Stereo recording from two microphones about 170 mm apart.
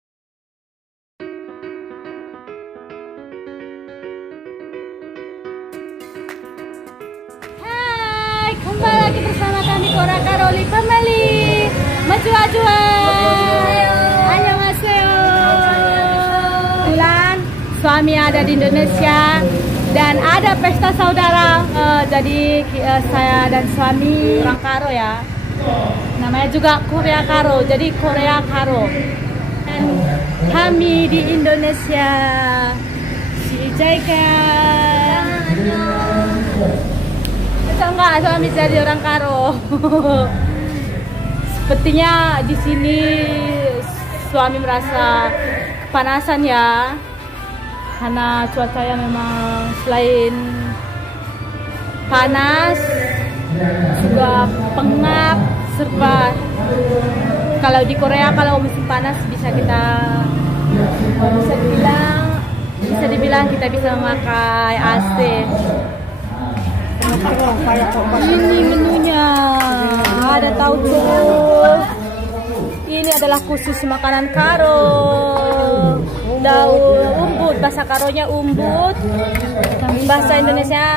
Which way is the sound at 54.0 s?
10° right (ahead or behind).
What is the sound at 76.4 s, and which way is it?
Speech, 15° right (ahead or behind).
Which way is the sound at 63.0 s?
5° right (ahead or behind).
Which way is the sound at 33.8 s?
45° right (ahead or behind).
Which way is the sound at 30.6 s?
5° right (ahead or behind).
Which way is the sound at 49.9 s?
Centre (ahead or behind).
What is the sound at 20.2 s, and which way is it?
Speech, centre (ahead or behind).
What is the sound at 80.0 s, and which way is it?
Speech, 15° right (ahead or behind).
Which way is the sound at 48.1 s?
5° right (ahead or behind).